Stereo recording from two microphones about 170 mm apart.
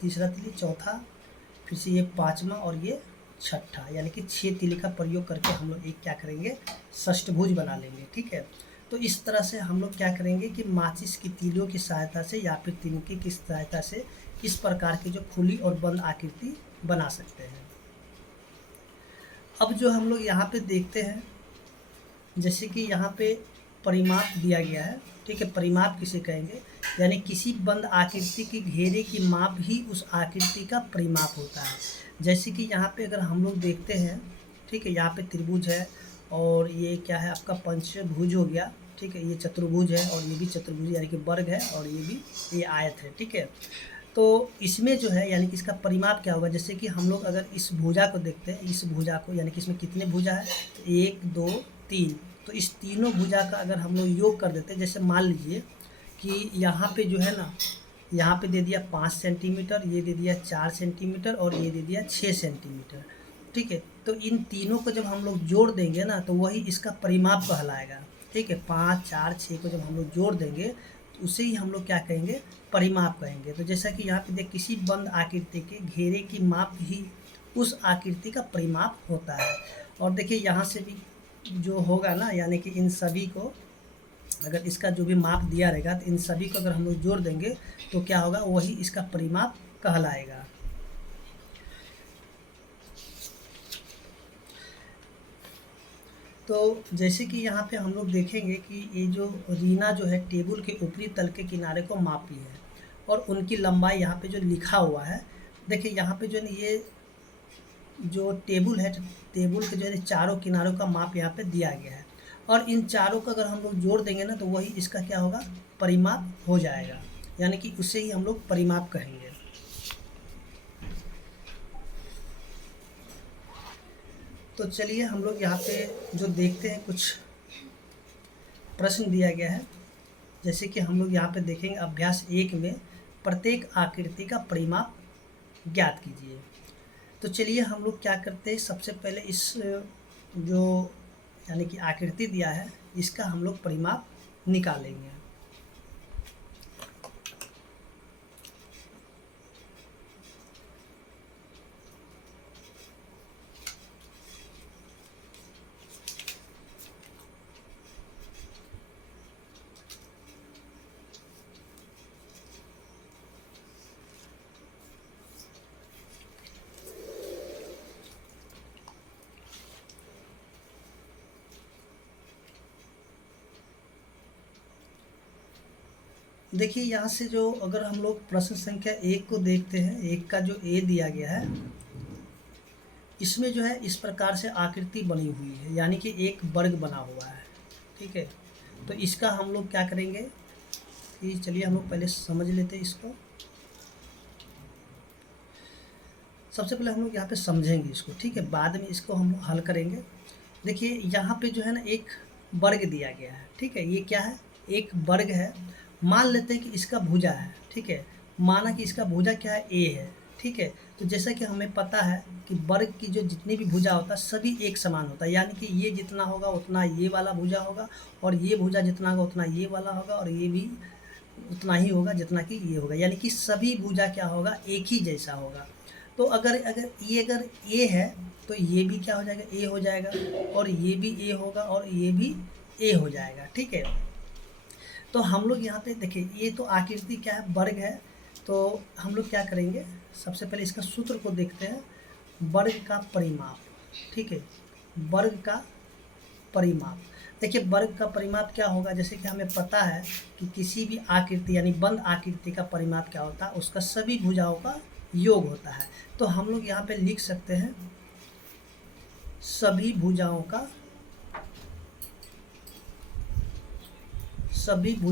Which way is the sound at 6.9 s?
90° left.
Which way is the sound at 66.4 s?
80° left.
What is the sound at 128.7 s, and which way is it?
Speech, 75° left (ahead or behind).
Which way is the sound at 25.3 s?
80° left.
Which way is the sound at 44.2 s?
80° left.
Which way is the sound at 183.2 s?
75° left (ahead or behind).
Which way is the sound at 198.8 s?
75° left (ahead or behind).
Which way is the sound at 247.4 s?
85° left.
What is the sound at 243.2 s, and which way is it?
Speech, 85° left.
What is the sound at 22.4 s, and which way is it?
Speech, 80° left.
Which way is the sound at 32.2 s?
75° left (ahead or behind).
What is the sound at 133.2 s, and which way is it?
Speech, 80° left.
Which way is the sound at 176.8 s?
75° left (ahead or behind).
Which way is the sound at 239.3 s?
90° left.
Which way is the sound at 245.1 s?
85° left.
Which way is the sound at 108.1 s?
80° left.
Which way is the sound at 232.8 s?
85° left.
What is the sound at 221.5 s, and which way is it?
Speech, 75° left (ahead or behind).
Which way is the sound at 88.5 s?
75° left (ahead or behind).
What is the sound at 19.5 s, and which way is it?
Speech, 70° left (ahead or behind).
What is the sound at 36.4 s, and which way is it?
Speech, 80° left.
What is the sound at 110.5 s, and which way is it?
Speech, 75° left (ahead or behind).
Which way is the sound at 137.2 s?
80° left.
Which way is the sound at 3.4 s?
80° left.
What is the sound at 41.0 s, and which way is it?
Speech, 75° left (ahead or behind).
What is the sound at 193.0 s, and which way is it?
Speech, 90° left.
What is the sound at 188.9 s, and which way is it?
Speech, 80° left.